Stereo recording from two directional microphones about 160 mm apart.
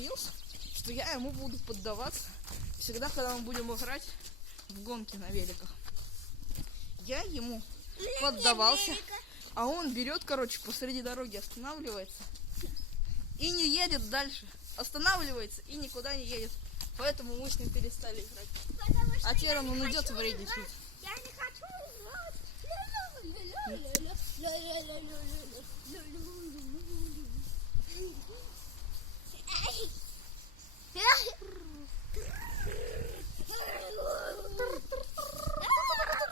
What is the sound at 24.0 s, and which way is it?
Music, 40° right (ahead or behind).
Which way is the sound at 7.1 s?
Centre (ahead or behind).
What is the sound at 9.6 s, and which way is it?
Speech, 10° left (ahead or behind).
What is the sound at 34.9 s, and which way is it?
Purr, 30° left (ahead or behind).